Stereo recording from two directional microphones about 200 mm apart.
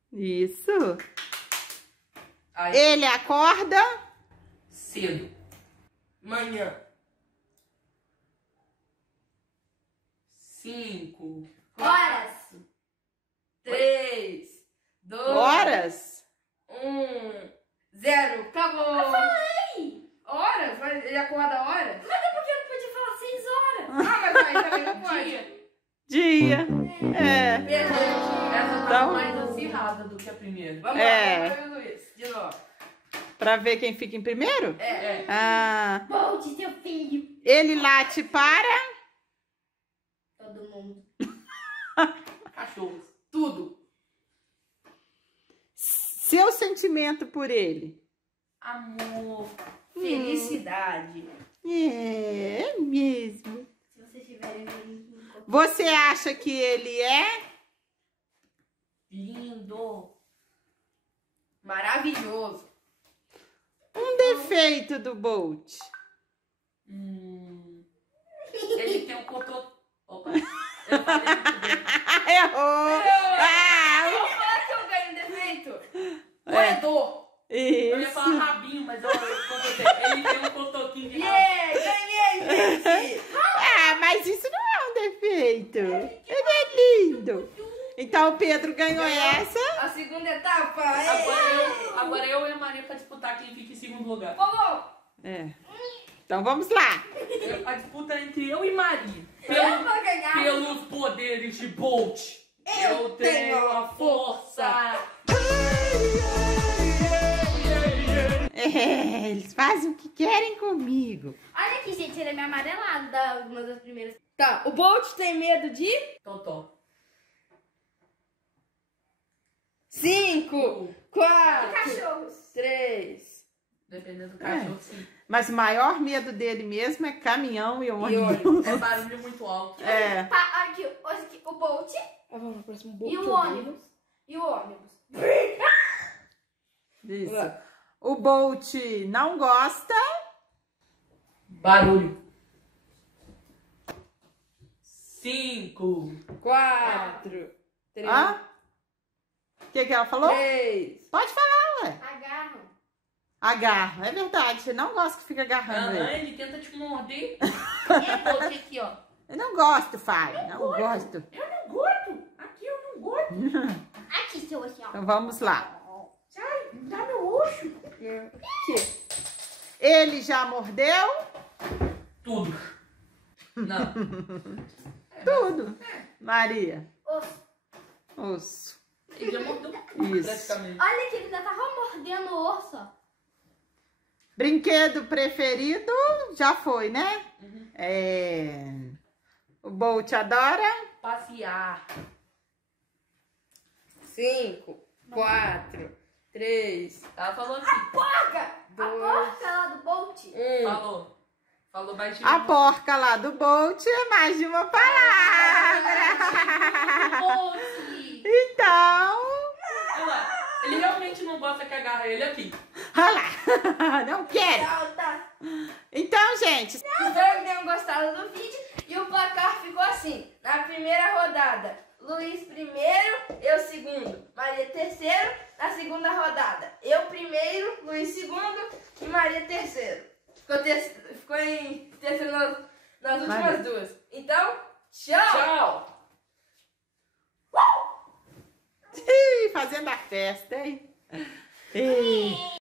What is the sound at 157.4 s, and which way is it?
A woman's voice, 20° right (ahead or behind).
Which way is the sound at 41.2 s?
5° left (ahead or behind).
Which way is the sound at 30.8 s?
5° left (ahead or behind).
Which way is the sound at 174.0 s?
Centre (ahead or behind).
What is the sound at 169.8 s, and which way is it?
Speech, 20° left (ahead or behind).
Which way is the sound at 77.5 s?
Centre (ahead or behind).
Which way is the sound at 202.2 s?
20° left (ahead or behind).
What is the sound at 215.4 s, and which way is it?
Speech, centre (ahead or behind).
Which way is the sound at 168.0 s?
45° left (ahead or behind).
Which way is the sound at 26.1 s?
Centre (ahead or behind).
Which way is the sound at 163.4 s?
15° right (ahead or behind).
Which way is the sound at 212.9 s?
Centre (ahead or behind).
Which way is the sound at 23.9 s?
5° left (ahead or behind).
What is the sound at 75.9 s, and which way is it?
Gasp, centre (ahead or behind).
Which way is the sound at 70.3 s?
Centre (ahead or behind).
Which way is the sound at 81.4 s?
Centre (ahead or behind).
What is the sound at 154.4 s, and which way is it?
A woman's voice, 20° right (ahead or behind).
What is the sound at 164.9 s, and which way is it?
A woman's voice, 15° left (ahead or behind).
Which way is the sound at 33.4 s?
5° left (ahead or behind).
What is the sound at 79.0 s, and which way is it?
Snicker, 5° right (ahead or behind).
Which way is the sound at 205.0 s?
10° left (ahead or behind).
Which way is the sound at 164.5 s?
5° left (ahead or behind).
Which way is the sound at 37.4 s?
5° left (ahead or behind).